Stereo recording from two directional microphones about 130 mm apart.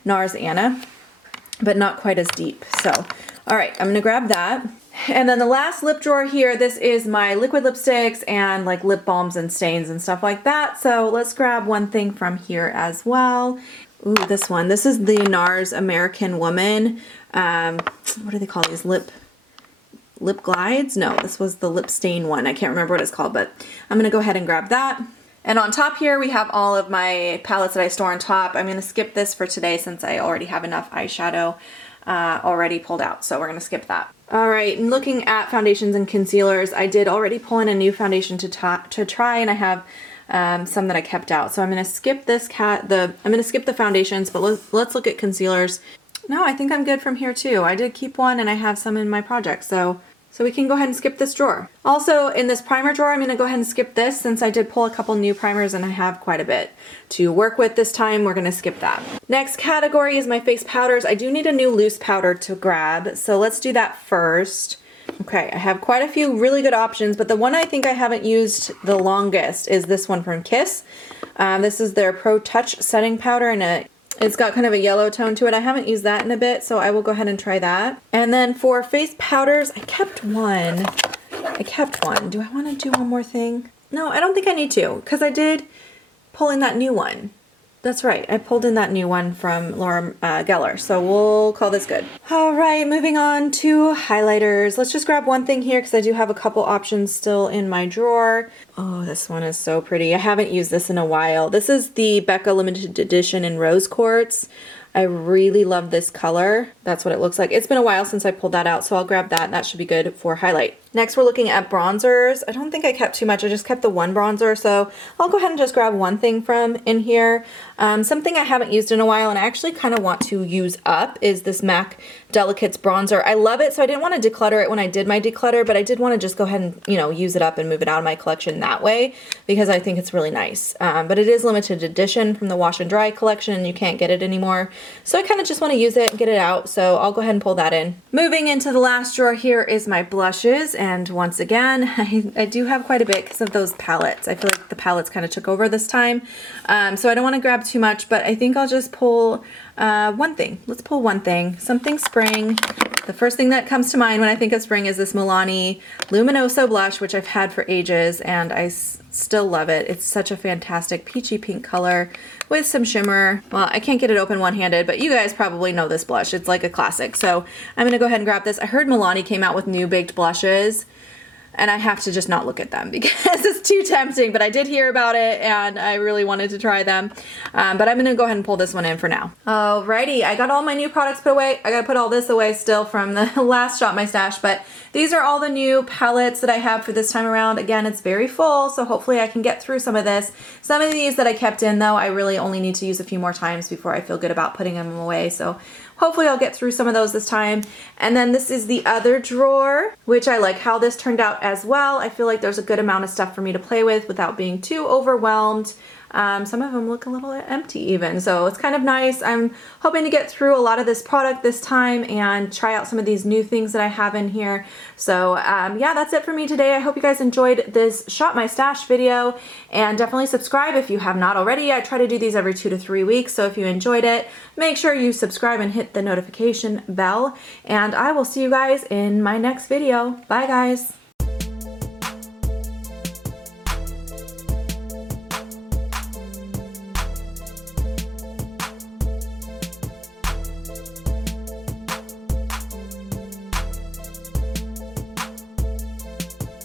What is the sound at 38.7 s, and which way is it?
A woman's voice, 15° left (ahead or behind).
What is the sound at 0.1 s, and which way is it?
A woman's voice, 15° left (ahead or behind).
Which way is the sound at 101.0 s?
35° left (ahead or behind).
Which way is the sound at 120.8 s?
10° left (ahead or behind).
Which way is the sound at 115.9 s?
10° left (ahead or behind).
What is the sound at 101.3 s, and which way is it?
Speech, 10° left (ahead or behind).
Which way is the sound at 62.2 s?
10° left (ahead or behind).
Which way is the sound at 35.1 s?
15° left (ahead or behind).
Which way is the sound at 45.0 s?
30° left (ahead or behind).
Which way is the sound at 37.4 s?
30° left (ahead or behind).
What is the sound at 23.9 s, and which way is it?
A woman's voice, 15° left (ahead or behind).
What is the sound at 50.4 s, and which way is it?
Speech, 35° left (ahead or behind).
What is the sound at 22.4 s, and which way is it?
A woman's voice, 15° left (ahead or behind).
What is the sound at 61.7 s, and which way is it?
Speech, 35° left (ahead or behind).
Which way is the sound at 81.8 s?
15° left (ahead or behind).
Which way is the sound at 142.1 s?
40° left (ahead or behind).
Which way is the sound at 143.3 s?
15° left (ahead or behind).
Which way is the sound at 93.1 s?
35° left (ahead or behind).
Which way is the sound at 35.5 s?
30° left (ahead or behind).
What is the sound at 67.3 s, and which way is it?
A woman's voice, 15° left (ahead or behind).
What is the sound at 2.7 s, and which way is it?
A woman's voice, centre (ahead or behind).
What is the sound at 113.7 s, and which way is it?
A woman's voice, 10° left (ahead or behind).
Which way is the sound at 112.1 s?
25° left (ahead or behind).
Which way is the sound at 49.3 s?
15° left (ahead or behind).